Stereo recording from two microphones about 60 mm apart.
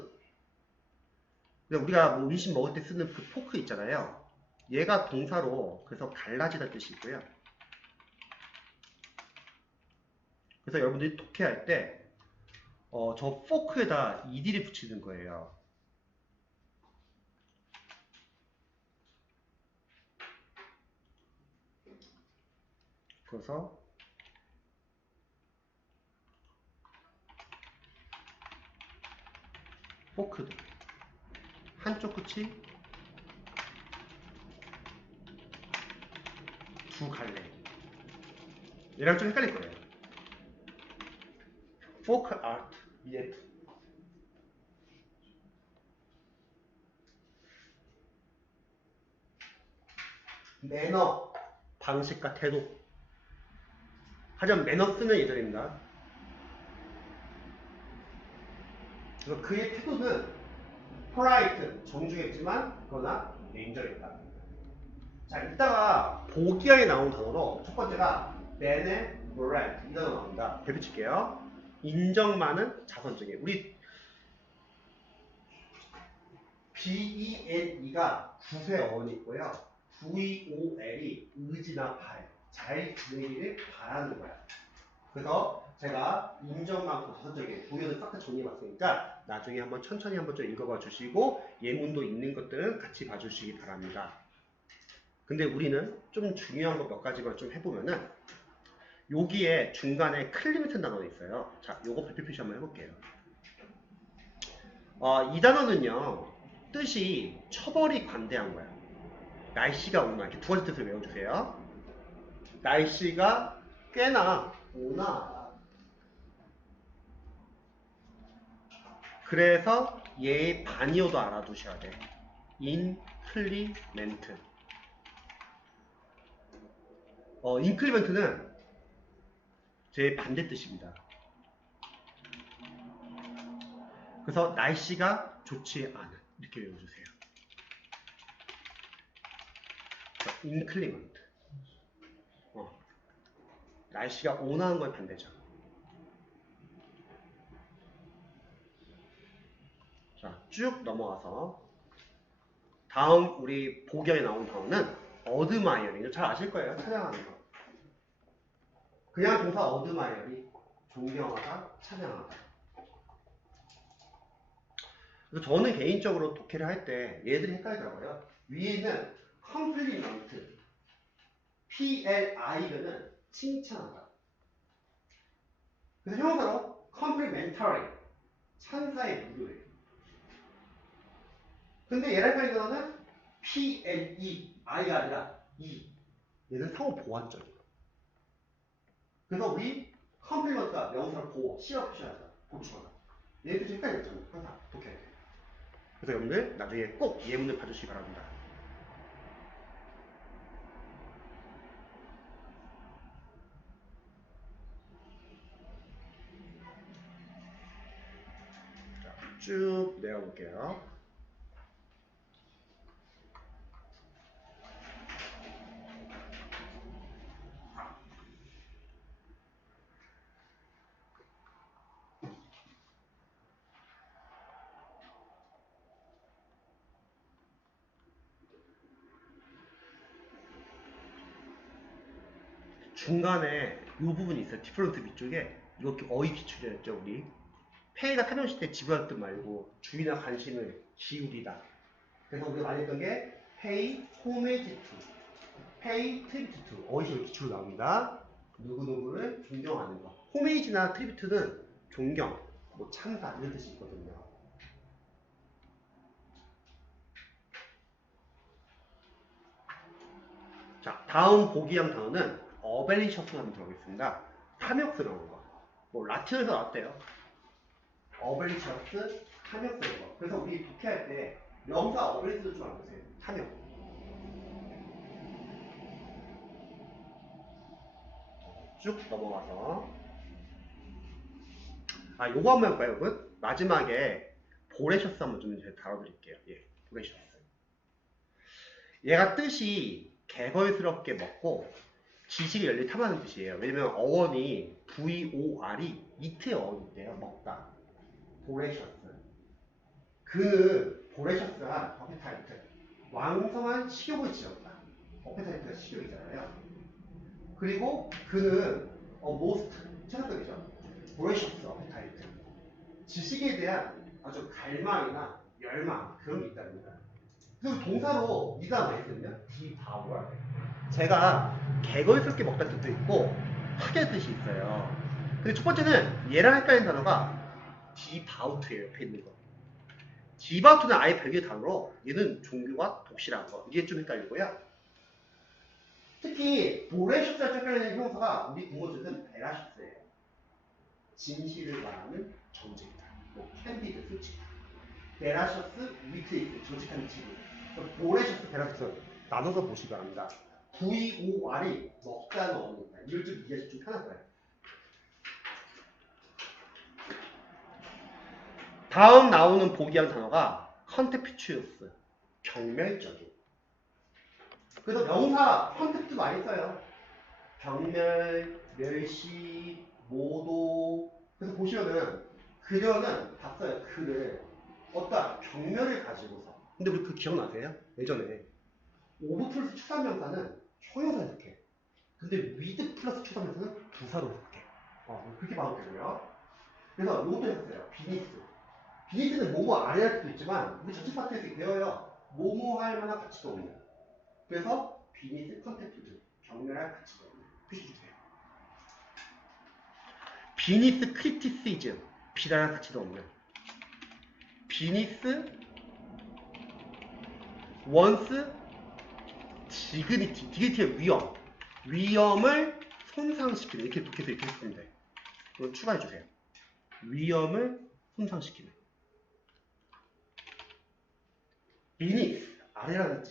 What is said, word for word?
우리가 뭐 음식 먹을 때 쓰는 그 포크 있잖아요. 얘가 동사로 그래서 갈라지다는 뜻이 있고요. 그래서 여러분들이 독해할 때 어, 저 포크에다 이디를 붙이는 거예요. 그래서 포크드 한쪽 끝이 두 갈래. 얘랑 좀 헷갈릴 거예요. 포크 아트 이에프. 매너 방식과 태도. 하지만 매너 쓰는 예절입니다. 그래서 그의 태도는 polite, 정중했지만 그러나 냉정했다. 자, 이따가 보기형에 나온 단어로 첫 번째가 benevolent 이 단어 나옵니다. 대비칠게요. 인정 많은 자선적인. 우리 bene가 구세 어원이 있고요. vol이 의지나 바람, 잘 지내기를 바라는 거야. 그래서 제가 인정 많고 자선적인 보기를 싹 다 정리해봤으니까 나중에 한번 천천히 한번 좀 읽어봐 주시고 예문도 있는 것들은 같이 봐주시기 바랍니다. 근데 우리는 좀 중요한 거 몇 가지만 좀 해보면은 여기에 중간에 클리미트 단어가 있어요. 자, 요거 발표 표시 한번 해볼게요. 어, 이 단어는요, 뜻이 처벌이 관대한 거야. 날씨가 오나, 이렇게 두 가지 뜻을 외워주세요. 날씨가 꽤나 오나. 그래서 얘의 반이어도 알아두셔야 돼. 인클리멘트. 어, 인클리멘트는 제 반대 뜻입니다. 그래서 날씨가 좋지 않은 이렇게 외워주세요. 인클리멘트. 어, 날씨가 온화한 걸 반대죠. 자, 쭉 넘어와서 다음 우리 보기에 나온 단어는 어드마이어링. 잘 아실 거예요. 찬양하는 거. 그냥 동사 어드마이어링. 존경하다, 찬양하다. 그래서 저는 개인적으로 독해를 할 때 얘들이 헷갈리더라고요. 위에는 컴플리먼트, 플리면은 칭찬하다. 그래서 형용사로 컴플리멘터리, 찬사의 무료예요. 근데 얘랑 헷갈리는 거는 플리, I가 아니라 E. 얘는 상호 보완적이에요. 그래서 우리 컴플리먼트가 명사를 보호, 시어 표시하자, 보충하다. 얘들 좀 헷갈렸잖아요. 항상 독해할 때. 그래서 여러분들 나중에 꼭 예문을 봐주시기 바랍니다. 자, 쭉 내려볼게요. 중간에 이 부분이 있어요. 디플런트 밑쪽에 이거 어휘 기출이었죠. 우리 폐가 타령시 때 지불할 듯 말고 주의나 관심을 기울이다. 그래서 우리가 많이 했던 게 pay homage to, pay tribute to 어휘 기출로 나옵니다. 누구누구를 존경하는 거. homage나 tribute는 존경, 뭐 참가 이런 뜻이 있거든요. 자, 다음 보기형 단어는 어벨리셔스 한번 들어보겠습니다. 탐욕스러운 거. 뭐 라틴에서 나왔대요. 어벨리셔스, 탐욕스러운 거. 그래서 우리 독해할 때 명사 어벨리셔스 좀 알아보세요. 탐욕. 쭉 넘어가서 아 요거 한번 해볼까요 여러분? 마지막에 보레셔스 한번 좀 제가 다뤄드릴게요. 예, 보레셔스. 얘가 뜻이 개걸스럽게 먹고 지식이 열리 탐하는 뜻이에요. 왜냐면 어원이 브이 오 알이 이트의 어원인데요. 먹다. 보레셔스. 그 보레셔스한 어페타이트. 왕성한 식욕을 지었다. 어페타이트가 식욕이잖아요. 그리고 그는 어, most 최상급이죠. 보레셔스 어페타이트. 지식에 대한 아주 갈망이나 열망 그런 게 있답니다. 그리고 동사로 이 단어 있거든요. devour. 제가 개걸스럽게 먹다는 뜻도 있고 하게 뜻이 있어요. 근데 첫 번째는 얘랑 헷갈리는 단어가 devout예요. 옆에 있는 거. devout는 아예 별개의 단어로 얘는 종교와 독실한 거. 이게 좀 헷갈리고요. 특히 보레셔스랑 헷갈리는 형사가 우리 공모들은 베라셔스예요. 진실을 말하는 정직이다. 뭐 캔디드 솔직하다. 베라셔스 위트이스 정직한 지구. 보레셔스 베라셔스 나눠서 보시기 바랍니다. 브이 오 알이 먹다는 어원입니다. 이걸 좀 이해하시면 좀 편할 거예요. 다음 나오는 보기한 단어가 컨테피추어스 경멸적인. 그래서 명사 컨테프트 많이 써요. 경멸, 멸시, 모도. 그래서 보시면은 그녀는 봤어요. 그를 어떤 경멸을 가지고서. 근데 우리 그 기억나세요? 예전에 오브 플러스 추사명사는 형용사 해석해. 근데 위드 플러스 추사명사는 부사로 해석해. 어, 그렇게 봐도 되고요. 그래서 이것도 해석해요. 비니스. 비니스는 뭐뭐 아래 할 수도 있지만 우리 전체 파트에서 배워요. 뭐뭐 할 만한 가치가 없는. 그래서 비니스 컨테프트 경멸할 가치가 없는. 표시주세요. 비니스 크리티시즘 비난할 가치도 없는. 비니스 원스 디그니티 디그니티의 위험 위험을 손상시키는. 이렇게 독해서 이렇게 했으면 돼. 이거 추가해주세요. 위험을 손상시키는. 비니스 아래라는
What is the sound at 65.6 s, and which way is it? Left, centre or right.
Speech, right.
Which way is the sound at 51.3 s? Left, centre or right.
Right.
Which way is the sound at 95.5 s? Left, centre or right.
Right.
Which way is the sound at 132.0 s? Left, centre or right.
Centre.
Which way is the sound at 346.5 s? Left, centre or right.
Left.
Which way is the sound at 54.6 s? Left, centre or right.
Right.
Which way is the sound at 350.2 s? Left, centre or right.
Right.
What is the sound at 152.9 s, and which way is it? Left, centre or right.
A man's voice, centre.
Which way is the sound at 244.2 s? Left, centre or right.
Right.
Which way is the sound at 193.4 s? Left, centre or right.
Right.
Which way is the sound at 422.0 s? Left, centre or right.
Right.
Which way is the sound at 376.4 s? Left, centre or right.
Right.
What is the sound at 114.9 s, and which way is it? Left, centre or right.
Speech, right.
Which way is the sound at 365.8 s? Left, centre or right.
Right.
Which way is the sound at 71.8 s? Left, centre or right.
Right.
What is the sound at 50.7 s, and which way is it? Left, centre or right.
Speech, right.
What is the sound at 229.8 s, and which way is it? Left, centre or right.
Music, left.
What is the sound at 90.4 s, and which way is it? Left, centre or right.
Speech, centre.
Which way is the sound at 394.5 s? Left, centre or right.
Right.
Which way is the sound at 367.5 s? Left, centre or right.
Right.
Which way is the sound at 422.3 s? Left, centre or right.
Right.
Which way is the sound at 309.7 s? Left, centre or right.
Right.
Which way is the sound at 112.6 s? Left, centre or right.
Right.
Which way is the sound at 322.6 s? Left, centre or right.
Centre.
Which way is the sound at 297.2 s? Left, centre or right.
Right.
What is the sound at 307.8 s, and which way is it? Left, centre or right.
Speech, right.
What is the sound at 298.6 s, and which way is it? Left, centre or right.
Speech, right.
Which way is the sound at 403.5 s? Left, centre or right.
Centre.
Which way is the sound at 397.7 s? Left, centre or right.
Right.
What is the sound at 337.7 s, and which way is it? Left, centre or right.
A man's voice, right.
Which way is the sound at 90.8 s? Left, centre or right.
Right.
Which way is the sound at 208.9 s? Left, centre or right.
Right.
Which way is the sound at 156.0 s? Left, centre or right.
Centre.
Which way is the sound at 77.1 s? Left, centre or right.
Right.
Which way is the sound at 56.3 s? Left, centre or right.
Left.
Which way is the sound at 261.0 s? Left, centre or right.
Right.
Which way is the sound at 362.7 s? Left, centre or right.
Right.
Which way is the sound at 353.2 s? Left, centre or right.
Right.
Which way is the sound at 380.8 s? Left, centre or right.
Right.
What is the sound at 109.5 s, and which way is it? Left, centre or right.
Speech, centre.